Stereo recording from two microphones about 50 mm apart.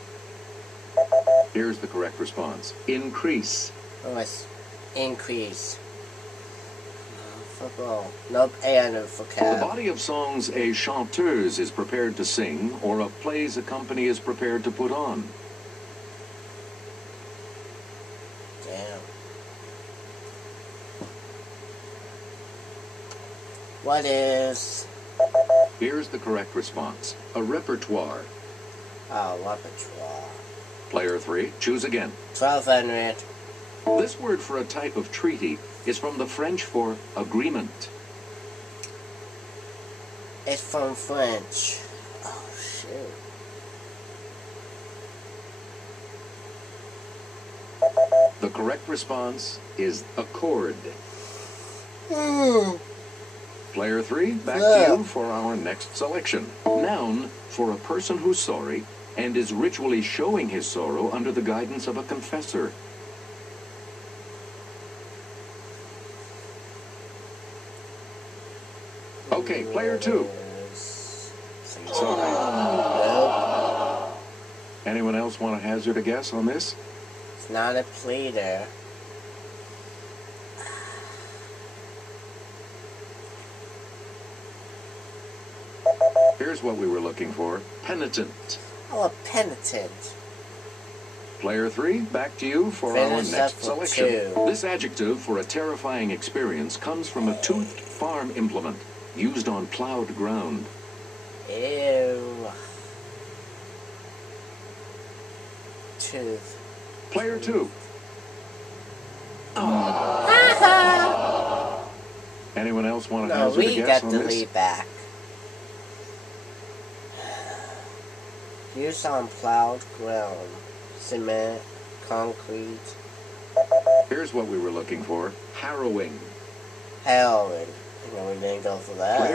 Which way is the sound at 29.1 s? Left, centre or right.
Left.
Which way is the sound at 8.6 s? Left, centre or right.
Left.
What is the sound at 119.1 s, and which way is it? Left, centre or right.
Speech, left.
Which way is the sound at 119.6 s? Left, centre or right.
Left.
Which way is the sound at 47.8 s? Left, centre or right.
Centre.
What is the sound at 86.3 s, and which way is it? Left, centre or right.
Speech, centre.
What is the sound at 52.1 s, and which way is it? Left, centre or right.
Speech, left.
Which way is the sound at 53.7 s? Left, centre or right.
Centre.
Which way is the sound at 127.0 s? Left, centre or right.
Left.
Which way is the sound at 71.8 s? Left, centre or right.
Centre.